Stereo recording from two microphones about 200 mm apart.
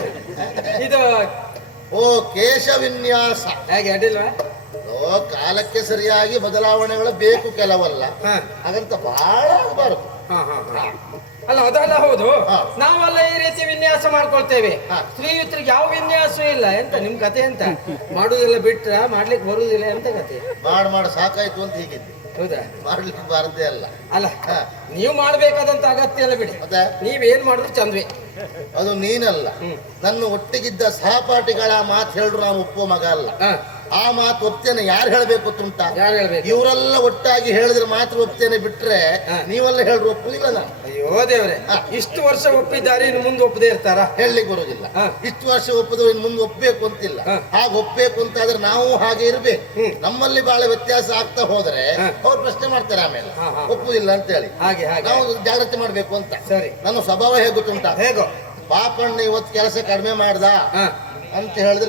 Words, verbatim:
ಇದು ಓ ಕೇಶವಿನ್ಯಾಸ ಹೇಗೆ ಅಡ್ಡಿಲ್ವಾ? ಓ ಕಾಲಕ್ಕೆ ಸರಿಯಾಗಿ ಬದಲಾವಣೆಗಳು ಬೇಕು, ಕೆಲವಲ್ಲ ಹಾಗಂತ ಬಹಳ ಆಗಬಾರದು. ಅಲ್ಲ ಅದೆಲ್ಲ ಹೌದು, ನಾವೆಲ್ಲ ಈ ರೀತಿ ವಿನ್ಯಾಸ ಮಾಡ್ಕೊಳ್ತೇವೆ. ಸ್ತ್ರೀಯುತ್ರಿಗೆ ಯಾವ ವಿನ್ಯಾಸ ಇಲ್ಲ. ಎಂತ ನಿಮ್ ಕತೆ ಅಂತ ಮಾಡುದೆಲ್ಲ ಬಿಟ್ರ ಮಾಡ್ಲಿಕ್ಕೆ ಬರುದಿಲ್ಲ ಎಂತ ಕತೆ? ಮಾಡ್ ಮಾಡ ಸಾಕಾಯ್ತು ಅಂತ ಹೀಗಿದ್ದು. ಹೌದಾ? ಮಾಡ್ಲಿಕ್ಕೆ ಬಾರದೇ ಅಲ್ಲ. ಅಲ್ಲ ನೀವು ಮಾಡ್ಬೇಕಾದಂತ ಅಗತ್ಯ ಎಲ್ಲ ಬಿಡಿ, ನೀವೇನ್ ಮಾಡಿದ್ರು ಚಂದ್ವಿ. ಅದು ನೀನಲ್ಲ, ನನ್ನ ಒಟ್ಟಿಗಿದ್ದ ಸಹಪಾಠಿಗಳ ಮಾತು ಹೇಳಿದ್ರು ನಾವು ಒಪ್ಪೋ ಮಗ ಅಲ್ಲ. ಆ ಮಾತು ಒಪ್ತೇನೆ. ಯಾರು ಹೇಳ್ಬೇಕು ತುಂಟ? ಇವರೆಲ್ಲ ಒಟ್ಟಾಗಿ ಹೇಳಿದ್ರೆ ಮಾತ್ರ ಒಪ್ತೇನೆ, ಬಿಟ್ರೆ ನೀವೆಲ್ಲ ಹೇಳ್ರು ಒಪ್ಪುದಿಲ್ಲ ನಾನು. ಅಯ್ಯೋ ದೇವ್ರೆ, ಇಷ್ಟು ವರ್ಷ ಒಪ್ಪಿದ್ದಾರೆ, ಇನ್ನು ಮುಂದೆ ಒಪ್ಪದೇ ಇರ್ತಾರ? ಹೇಳಲಿಕ್ಕೆ ಬರೋದಿಲ್ಲ. ಇಷ್ಟು ವರ್ಷ ಒಪ್ಪದ್ರು ಇನ್ನು ಮುಂದೆ ಒಪ್ಪಬೇಕು ಅಂತಿಲ್ಲ. ಹಾಗೆ ಒಪ್ಪಬೇಕು ಅಂತಾದ್ರೆ ನಾವು ಹಾಗೆ ಇರ್ಬೇಕು. ನಮ್ಮಲ್ಲಿ ಬಹಳ ವ್ಯತ್ಯಾಸ ಆಗ್ತಾ ಹೋದ್ರೆ ಅವ್ರು ಪ್ರಶ್ನೆ ಮಾಡ್ತಾರೆ ಆಮೇಲೆ ಒಪ್ಪುದಿಲ್ಲ ಅಂತ ಹೇಳಿ. ಹಾಗೆ ನಾವು ಜಾಗ್ರತೆ ಮಾಡ್ಬೇಕು ಅಂತ. ಸರಿ, ನನ್ನ ಸ್ವಭಾವ ಹೇಗೆ ಗೊತ್ತುಂಟ? ಹೇಗೋ ಪಾಪಣ್ಣ ಇವತ್ತು ಕೆಲಸ ಕಡಿಮೆ ಮಾಡ್ದ ಅಂತ ಹೇಳಿದ್ರೆ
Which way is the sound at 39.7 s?
40° left (ahead or behind).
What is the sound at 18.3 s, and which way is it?
A man's voice, 50° left (ahead or behind).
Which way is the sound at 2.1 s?
65° left (ahead or behind).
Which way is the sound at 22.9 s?
65° left (ahead or behind).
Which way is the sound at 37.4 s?
40° left (ahead or behind).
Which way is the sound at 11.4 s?
65° left (ahead or behind).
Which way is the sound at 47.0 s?
60° left (ahead or behind).